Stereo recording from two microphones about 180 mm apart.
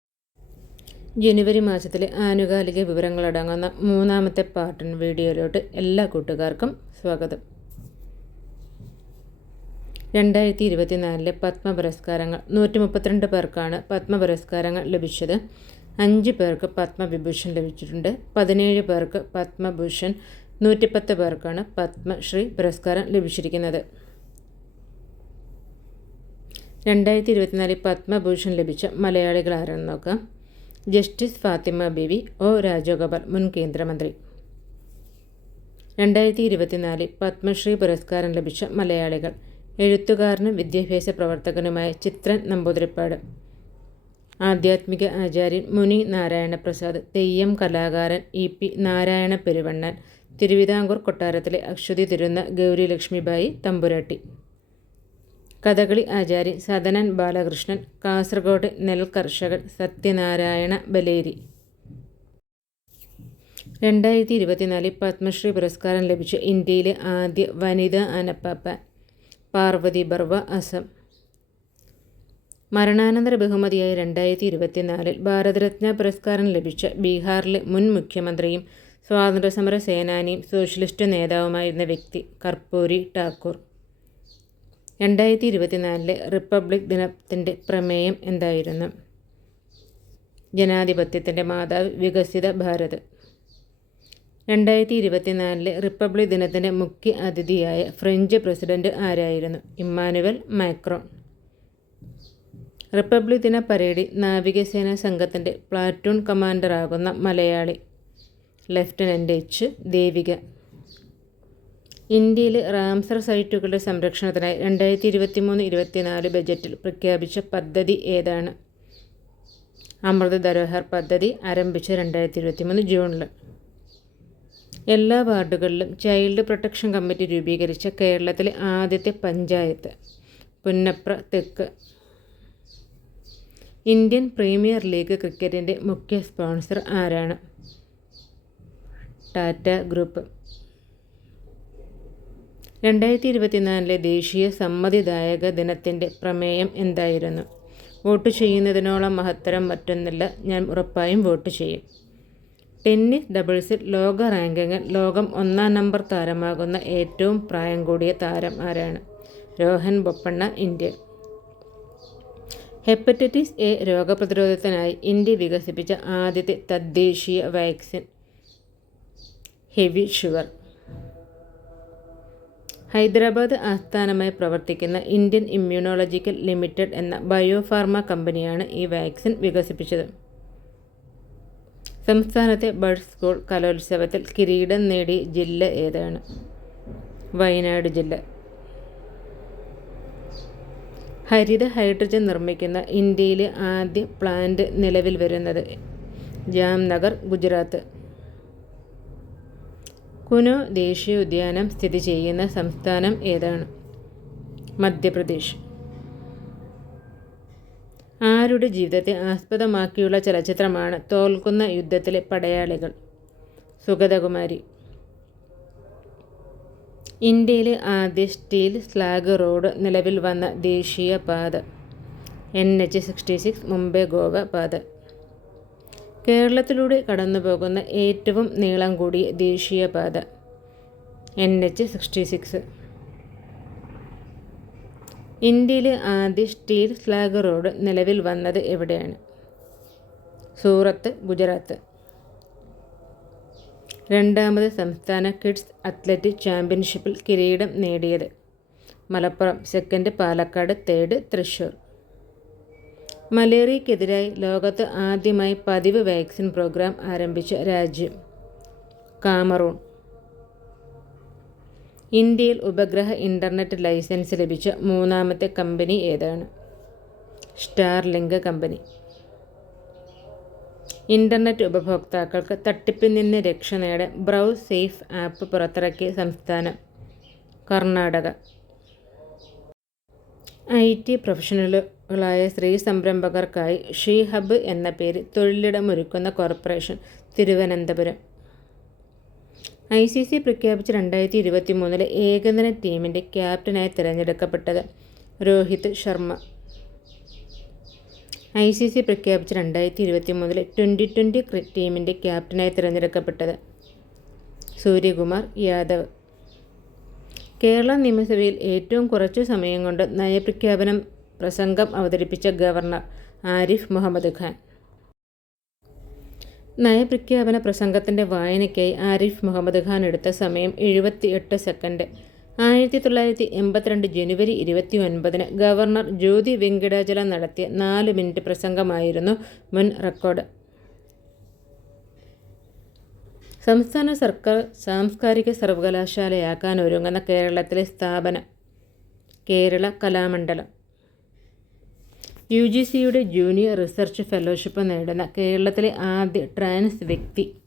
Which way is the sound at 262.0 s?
10° left (ahead or behind).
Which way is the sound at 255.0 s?
10° left (ahead or behind).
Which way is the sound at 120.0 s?
10° left (ahead or behind).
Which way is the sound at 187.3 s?
10° left (ahead or behind).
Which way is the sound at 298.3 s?
15° left (ahead or behind).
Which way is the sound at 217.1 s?
10° left (ahead or behind).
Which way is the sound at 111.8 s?
10° left (ahead or behind).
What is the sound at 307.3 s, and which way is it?
Speech, 10° left (ahead or behind).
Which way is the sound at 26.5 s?
15° left (ahead or behind).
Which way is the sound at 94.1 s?
10° left (ahead or behind).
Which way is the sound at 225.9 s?
10° left (ahead or behind).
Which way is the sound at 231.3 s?
10° left (ahead or behind).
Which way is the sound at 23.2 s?
15° left (ahead or behind).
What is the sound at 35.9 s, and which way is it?
Speech, 10° left (ahead or behind).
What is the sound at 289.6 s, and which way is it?
A woman's voice, 15° left (ahead or behind).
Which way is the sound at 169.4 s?
10° left (ahead or behind).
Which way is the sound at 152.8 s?
10° left (ahead or behind).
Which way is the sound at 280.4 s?
15° left (ahead or behind).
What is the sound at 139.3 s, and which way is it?
Speech, 10° left (ahead or behind).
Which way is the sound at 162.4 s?
10° left (ahead or behind).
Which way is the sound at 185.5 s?
10° left (ahead or behind).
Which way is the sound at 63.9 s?
10° left (ahead or behind).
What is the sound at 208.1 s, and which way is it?
Speech, 10° left (ahead or behind).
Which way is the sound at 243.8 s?
10° left (ahead or behind).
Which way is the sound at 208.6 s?
10° left (ahead or behind).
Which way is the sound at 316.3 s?
10° left (ahead or behind).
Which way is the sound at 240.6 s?
10° left (ahead or behind).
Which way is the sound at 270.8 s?
10° left (ahead or behind).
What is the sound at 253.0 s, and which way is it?
A woman's voice, 10° left (ahead or behind).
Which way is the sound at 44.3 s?
10° left (ahead or behind).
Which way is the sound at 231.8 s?
10° left (ahead or behind).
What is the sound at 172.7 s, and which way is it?
Speech, 10° left (ahead or behind).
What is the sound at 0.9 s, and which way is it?
A woman's voice, 10° left (ahead or behind).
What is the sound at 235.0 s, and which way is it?
A woman's voice, 10° left (ahead or behind).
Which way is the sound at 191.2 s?
10° left (ahead or behind).